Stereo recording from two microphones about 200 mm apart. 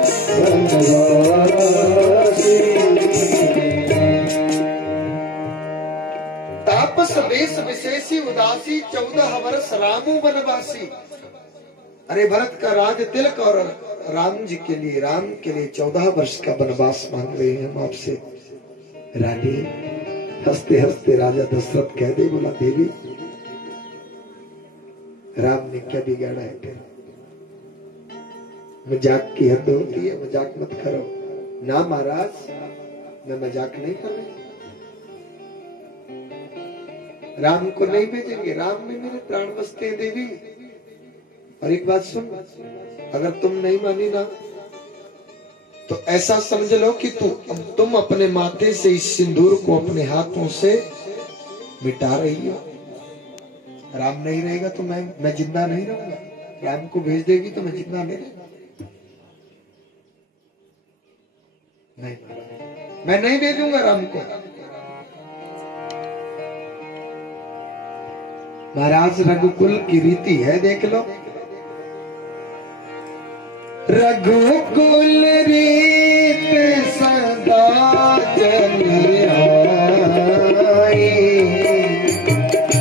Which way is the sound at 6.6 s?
50° left (ahead or behind).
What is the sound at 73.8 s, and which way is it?
Music, 50° left (ahead or behind).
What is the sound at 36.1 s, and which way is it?
Speech, 50° left (ahead or behind).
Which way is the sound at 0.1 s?
50° left (ahead or behind).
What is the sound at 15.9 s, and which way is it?
A woman's voice, 50° left (ahead or behind).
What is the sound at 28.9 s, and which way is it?
Speech, 50° left (ahead or behind).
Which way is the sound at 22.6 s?
50° left (ahead or behind).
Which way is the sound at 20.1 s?
50° left (ahead or behind).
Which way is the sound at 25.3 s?
50° left (ahead or behind).